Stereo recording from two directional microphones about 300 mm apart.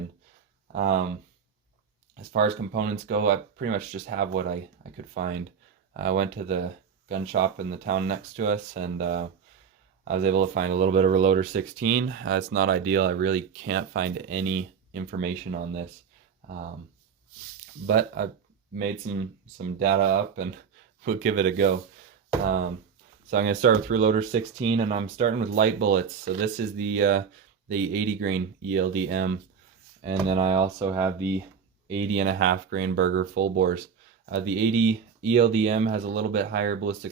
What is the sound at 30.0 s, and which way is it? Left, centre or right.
Speech, centre.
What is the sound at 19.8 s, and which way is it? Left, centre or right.
Speech, right.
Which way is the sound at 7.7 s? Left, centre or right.
Right.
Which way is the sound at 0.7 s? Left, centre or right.
Right.